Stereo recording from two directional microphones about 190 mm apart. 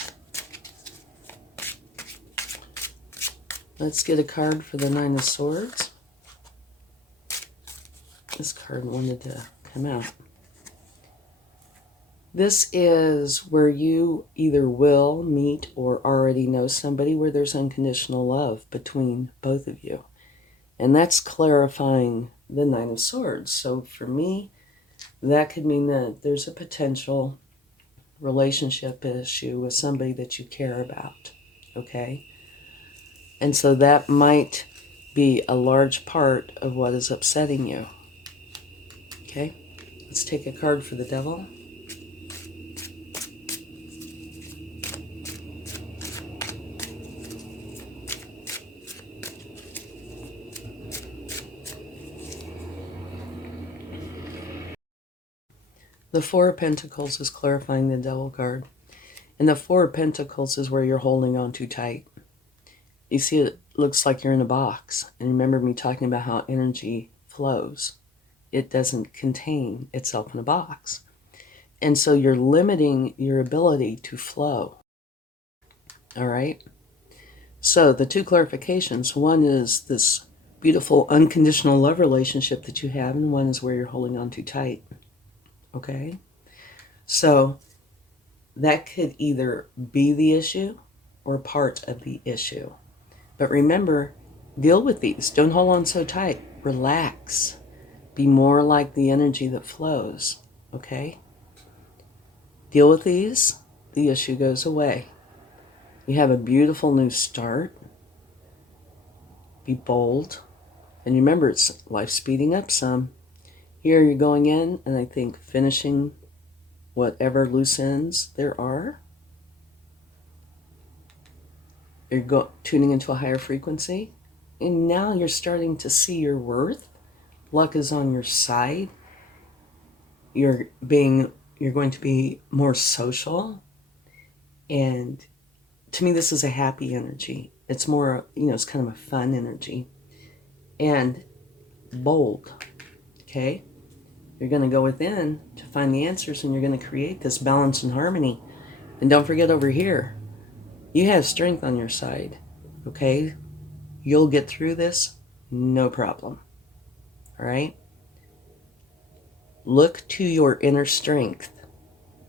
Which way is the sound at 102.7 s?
45° left (ahead or behind).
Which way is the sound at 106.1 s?
50° left (ahead or behind).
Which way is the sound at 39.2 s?
45° left (ahead or behind).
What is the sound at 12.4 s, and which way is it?
Speech, 50° left (ahead or behind).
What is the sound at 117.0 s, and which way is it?
Speech, 50° left (ahead or behind).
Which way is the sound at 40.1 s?
50° left (ahead or behind).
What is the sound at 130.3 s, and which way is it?
Speech, 50° left (ahead or behind).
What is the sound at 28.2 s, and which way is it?
Speech, 50° left (ahead or behind).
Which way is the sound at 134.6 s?
50° left (ahead or behind).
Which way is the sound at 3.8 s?
50° left (ahead or behind).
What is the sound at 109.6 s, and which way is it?
Speech, 50° left (ahead or behind).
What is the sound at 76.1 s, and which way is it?
Speech, 45° left (ahead or behind).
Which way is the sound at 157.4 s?
45° left (ahead or behind).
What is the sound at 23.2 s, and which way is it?
Speech, 50° left (ahead or behind).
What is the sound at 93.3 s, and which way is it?
Speech, 50° left (ahead or behind).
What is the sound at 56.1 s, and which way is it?
Speech, 50° left (ahead or behind).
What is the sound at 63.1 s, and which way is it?
Speech, 50° left (ahead or behind).